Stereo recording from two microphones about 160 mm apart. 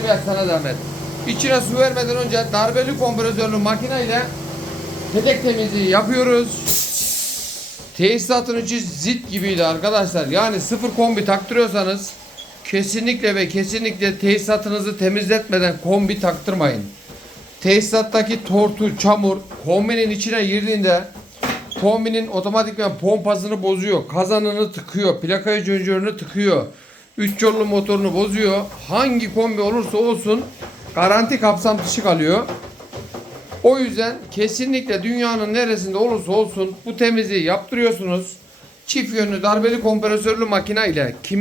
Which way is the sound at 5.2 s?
25° left (ahead or behind).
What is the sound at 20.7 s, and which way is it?
Speech, 15° left (ahead or behind).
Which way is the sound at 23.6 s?
20° left (ahead or behind).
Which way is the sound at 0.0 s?
20° left (ahead or behind).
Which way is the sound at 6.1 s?
5° left (ahead or behind).